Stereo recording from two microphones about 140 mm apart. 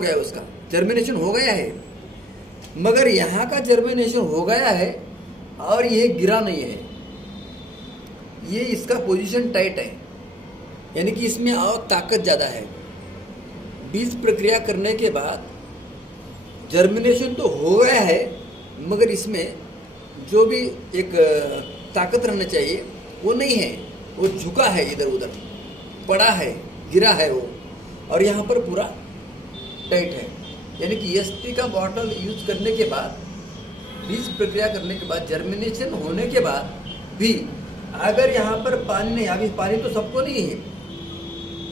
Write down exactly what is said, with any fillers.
गया उसका जर्मिनेशन हो गया है, मगर यहाँ का जर्मिनेशन हो गया है और ये गिरा नहीं है, ये इसका पोजीशन टाइट है, यानी कि इसमें और ताकत ज़्यादा है। बीज प्रक्रिया करने के बाद जर्मिनेशन तो हो गया है, मगर इसमें जो भी एक ताकत रहना चाहिए वो नहीं है, वो झुका है, इधर उधर पड़ा है, गिरा है वो, और यहाँ पर पूरा टाइट है। यानी कि एसटी का बॉटल यूज करने के बाद, बीज प्रक्रिया करने के बाद, जर्मिनेशन होने के बाद भी अगर यहाँ पर पानी नहीं, अभी पानी तो सबको नहीं है,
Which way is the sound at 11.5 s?
50° right (ahead or behind).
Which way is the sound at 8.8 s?
30° right (ahead or behind).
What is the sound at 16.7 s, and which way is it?
A man's voice, 40° right (ahead or behind).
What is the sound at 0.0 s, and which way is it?
A man's voice, 90° right.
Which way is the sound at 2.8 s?
75° right (ahead or behind).